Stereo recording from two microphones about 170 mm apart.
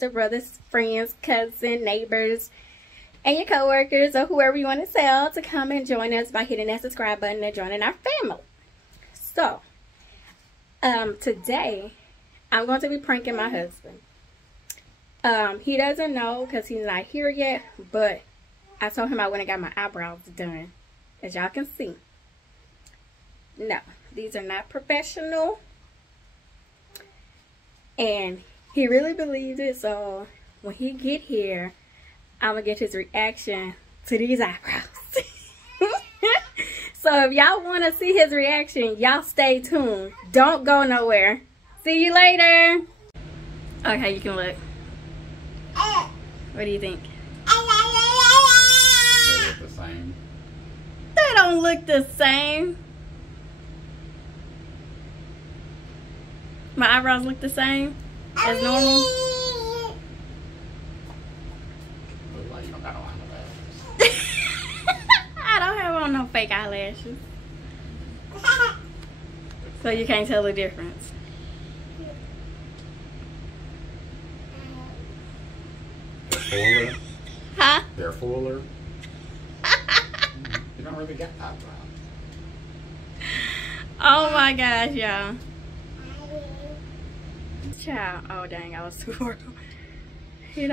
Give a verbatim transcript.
sister, brothers, friends, cousin, neighbors, and your co-workers, or whoever you want to tell to come and join us by hitting that subscribe button and joining our family. So, um, today, I'm going to be pranking my husband. Um, he doesn't know because he's not here yet, but I told him I went and got my eyebrows done. As y'all can see. No, these are not professional. And he really believes it, so when he get here, I'm going to get his reaction to these eyebrows. So if y'all want to see his reaction, y'all stay tuned. Don't go nowhere. See you later. Okay, you can look. What do you think? They look the same. They don't look the same. My eyebrows look the same as normal. Look like you don't got no eyelashes. I don't have on no fake eyelashes. So you can't tell the difference. They're fuller. Huh? They're fuller. You don't really get eyebrows. Oh my gosh, y'all. Child. Oh dang, I was too far.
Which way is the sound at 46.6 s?
5° left (ahead or behind).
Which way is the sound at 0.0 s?
15° left (ahead or behind).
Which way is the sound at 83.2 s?
5° left (ahead or behind).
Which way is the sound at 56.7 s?
5° left (ahead or behind).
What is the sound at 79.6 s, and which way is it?
Laughter, 5° left (ahead or behind).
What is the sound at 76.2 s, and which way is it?
Cough, 5° left (ahead or behind).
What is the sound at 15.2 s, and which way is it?
A woman's voice, 15° left (ahead or behind).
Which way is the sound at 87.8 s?
5° left (ahead or behind).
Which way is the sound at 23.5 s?
15° left (ahead or behind).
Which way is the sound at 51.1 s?
5° left (ahead or behind).